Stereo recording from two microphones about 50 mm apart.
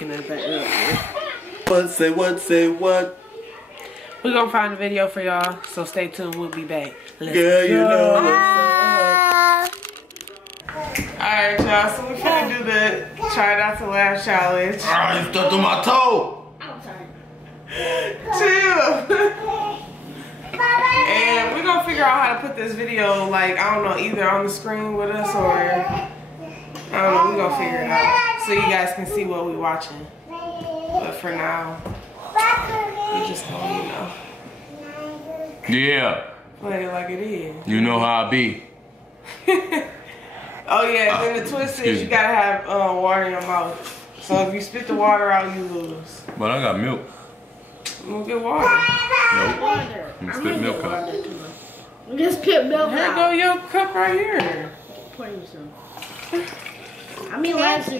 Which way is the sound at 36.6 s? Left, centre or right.
Centre.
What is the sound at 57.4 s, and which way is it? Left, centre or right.
Speech, right.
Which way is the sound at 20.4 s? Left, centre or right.
Right.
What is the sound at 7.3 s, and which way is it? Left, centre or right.
Music, right.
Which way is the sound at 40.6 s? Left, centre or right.
Centre.